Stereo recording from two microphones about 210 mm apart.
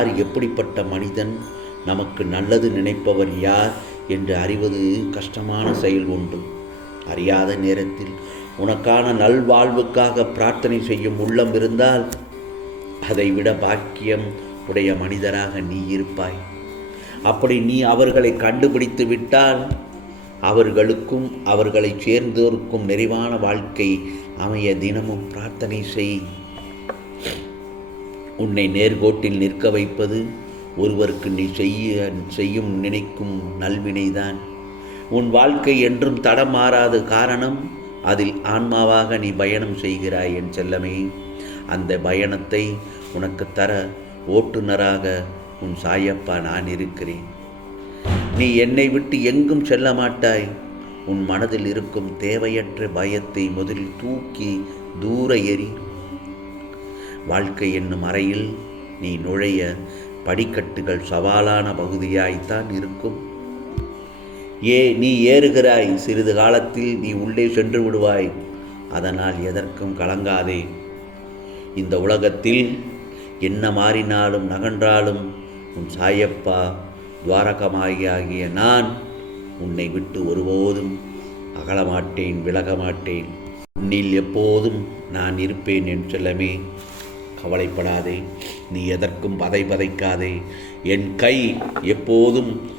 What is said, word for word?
எப்படிப்பட்ட மனிதன், நமக்கு நல்லது நினைப்பவர் யார் என்று அறிவது கஷ்டமான செயல் ஒன்று. அறியாத நேரத்தில் உனக்கான நல்வாழ்வுக்காக பிரார்த்தனை செய்யும் உள்ளம் இருந்தால் அதைவிட பாக்கியம் உடைய மனிதராக நீ இருப்பாய். அப்படி நீ அவர்களை கண்டுபிடித்து விட்டால் அவர்களுக்கும் அவர்களை சேர்ந்தோருக்கும் நிறைவான வாழ்க்கை அமைய தினமும் பிரார்த்தனை செய். உன்னை நேர்கோட்டில் நிற்க வைப்பது ஒருவருக்கு நீ செய்ய செய்யும் நினைக்கும் நல்வினைதான். உன் வாழ்க்கை என்றும் தடமாறாத காரணம் அதில் ஆன்மாவாக நீ பயணம் செய்கிறாய் என் செல்லமே. அந்த பயணத்தை உனக்கு தர ஓட்டுநராக உன் சாயப்பா நான் இருக்கிறேன். நீ என்னை விட்டு எங்கும் செல்ல மாட்டாய். உன் மனதில் இருக்கும் தேவையற்ற பயத்தை முதலில் தூக்கி தூர எறி. வாழ்க்கை என்னும் அறையில் நீ நுழைய படிக்கட்டுகள் சவாலான பகுதியாய்த்தான் இருக்கும். ஏ நீ ஏறுகிறாய், சிறிது காலத்தில் நீ உள்ளே சென்று விடுவாய். அதனால் எதற்கும் கலங்காதே. இந்த உலகத்தில் என்ன மாறினாலும் நகன்றாலும் உன் சாயப்பா துவாரகமாகிய நான் உன்னை விட்டு ஒருபோதும் அகலமாட்டேன், விலக மாட்டேன். உன்னில் எப்போதும் நான் இருப்பேன் என் செல்லமே. கவலைப்படாதே, நீ எதற்கும் பதை பதைக்காதே. என் கை எப்போதும்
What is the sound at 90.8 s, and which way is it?
A man's voice, 40° right (ahead or behind).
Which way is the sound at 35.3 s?
35° right (ahead or behind).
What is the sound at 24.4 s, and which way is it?
Speech, 35° right (ahead or behind).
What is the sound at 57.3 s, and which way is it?
A man's voice, 40° right (ahead or behind).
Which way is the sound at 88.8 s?
35° right (ahead or behind).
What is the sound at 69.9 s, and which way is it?
A man's voice, 35° right (ahead or behind).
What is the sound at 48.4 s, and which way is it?
A man's voice, 40° right (ahead or behind).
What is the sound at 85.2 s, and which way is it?
A man's voice, 40° right (ahead or behind).